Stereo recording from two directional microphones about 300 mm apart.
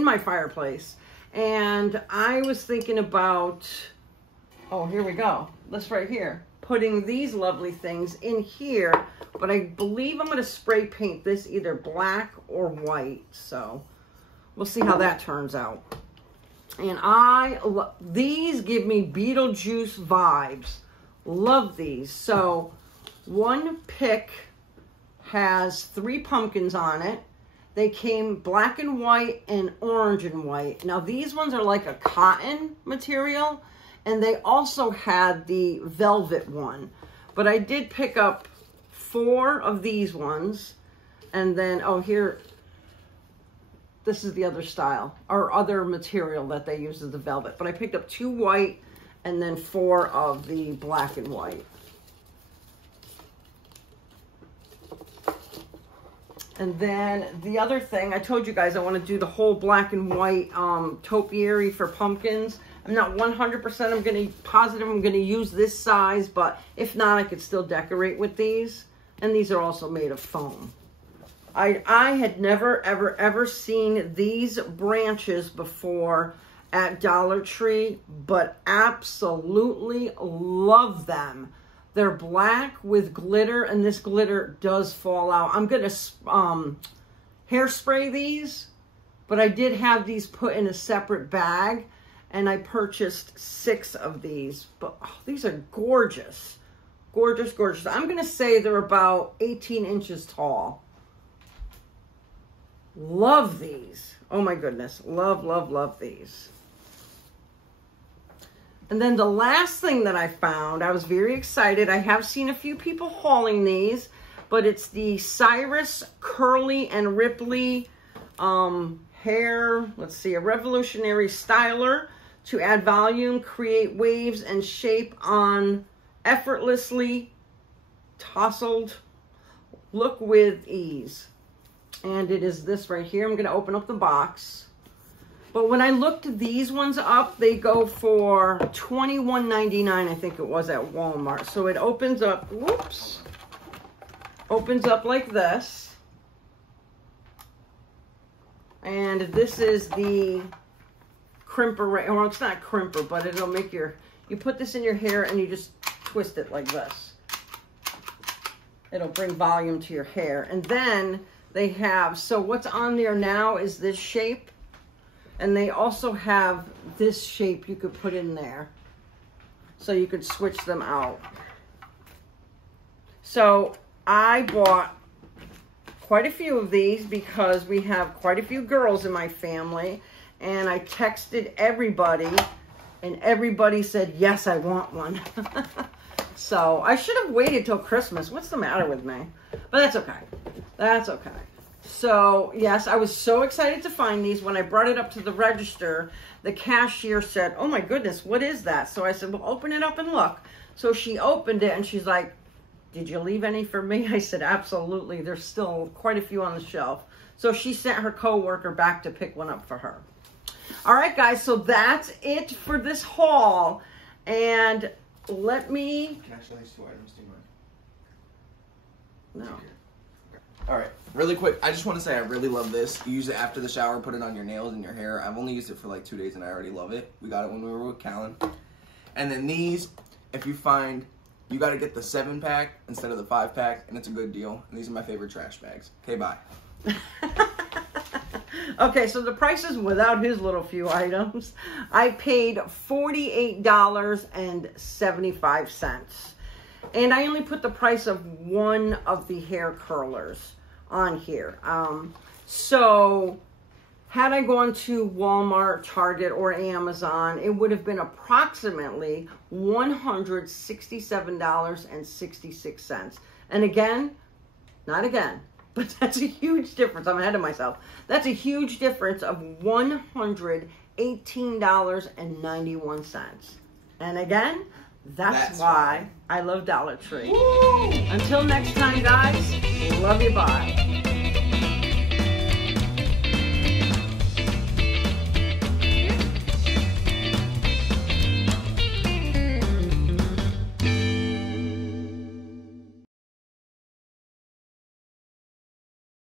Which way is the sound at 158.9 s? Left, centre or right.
Centre.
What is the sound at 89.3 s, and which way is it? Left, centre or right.
Speech, centre.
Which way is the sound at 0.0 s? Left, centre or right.
Centre.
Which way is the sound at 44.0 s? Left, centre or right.
Centre.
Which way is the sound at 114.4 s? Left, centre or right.
Centre.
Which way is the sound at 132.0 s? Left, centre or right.
Centre.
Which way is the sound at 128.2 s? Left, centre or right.
Centre.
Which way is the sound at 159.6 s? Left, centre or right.
Centre.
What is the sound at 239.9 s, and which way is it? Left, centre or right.
Speech, centre.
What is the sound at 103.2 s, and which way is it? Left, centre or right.
Speech, centre.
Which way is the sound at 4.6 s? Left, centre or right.
Centre.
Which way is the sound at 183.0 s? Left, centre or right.
Centre.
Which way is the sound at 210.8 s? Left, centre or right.
Centre.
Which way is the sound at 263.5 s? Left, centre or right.
Centre.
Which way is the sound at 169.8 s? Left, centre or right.
Centre.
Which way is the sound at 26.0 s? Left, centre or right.
Centre.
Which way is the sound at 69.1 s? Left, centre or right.
Centre.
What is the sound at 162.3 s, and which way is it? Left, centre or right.
Speech, centre.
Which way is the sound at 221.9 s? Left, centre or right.
Centre.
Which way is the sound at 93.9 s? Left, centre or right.
Centre.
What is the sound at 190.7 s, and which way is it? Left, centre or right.
Speech, centre.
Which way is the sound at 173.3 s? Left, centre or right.
Centre.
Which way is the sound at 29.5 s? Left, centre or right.
Centre.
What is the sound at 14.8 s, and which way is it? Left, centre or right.
A woman's voice, centre.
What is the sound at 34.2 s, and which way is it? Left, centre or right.
Speech, centre.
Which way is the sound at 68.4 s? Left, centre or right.
Centre.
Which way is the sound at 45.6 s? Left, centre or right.
Centre.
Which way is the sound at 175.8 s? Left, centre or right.
Centre.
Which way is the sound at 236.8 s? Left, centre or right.
Centre.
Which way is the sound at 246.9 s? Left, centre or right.
Centre.